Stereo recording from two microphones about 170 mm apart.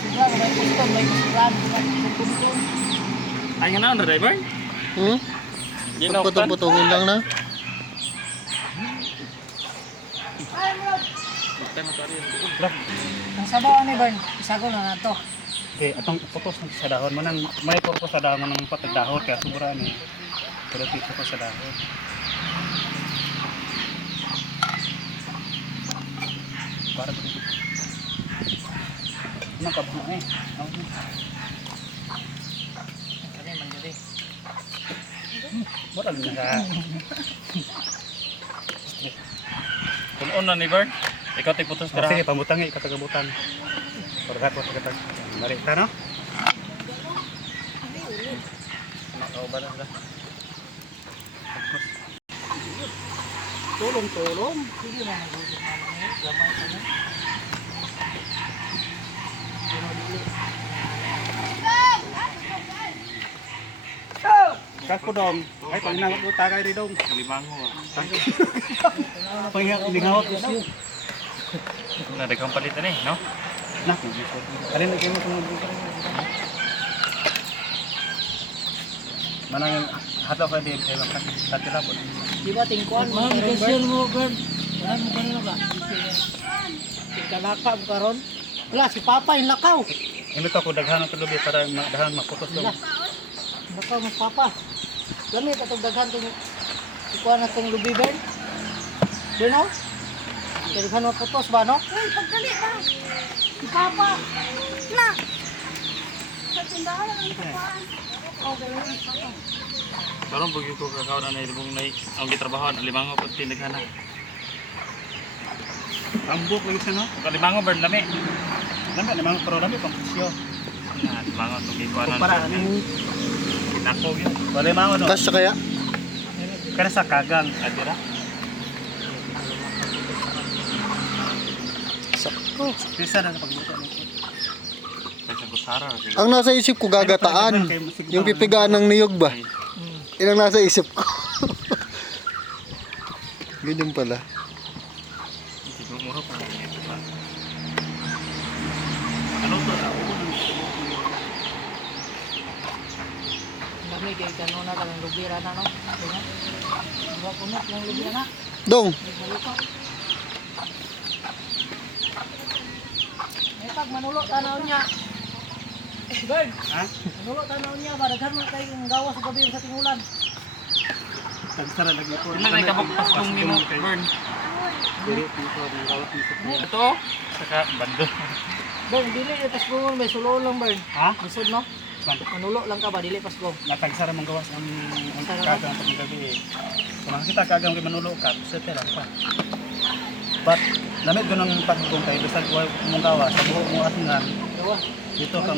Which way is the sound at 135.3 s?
10° left (ahead or behind).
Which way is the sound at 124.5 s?
15° right (ahead or behind).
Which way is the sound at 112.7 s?
10° left (ahead or behind).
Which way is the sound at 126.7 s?
Centre (ahead or behind).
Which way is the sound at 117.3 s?
15° left (ahead or behind).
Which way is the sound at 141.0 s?
25° left (ahead or behind).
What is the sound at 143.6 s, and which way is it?
Speech, 10° left (ahead or behind).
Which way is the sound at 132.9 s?
50° left (ahead or behind).